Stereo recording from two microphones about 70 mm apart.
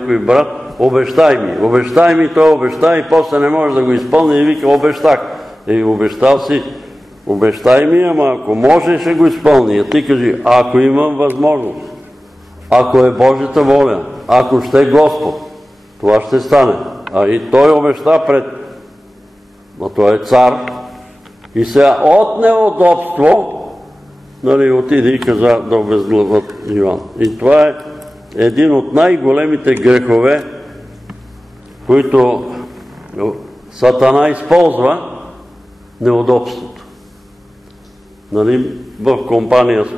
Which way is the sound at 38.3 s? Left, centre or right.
Centre.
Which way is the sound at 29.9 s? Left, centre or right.
Centre.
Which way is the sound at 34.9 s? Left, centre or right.
Centre.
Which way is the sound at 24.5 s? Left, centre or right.
Centre.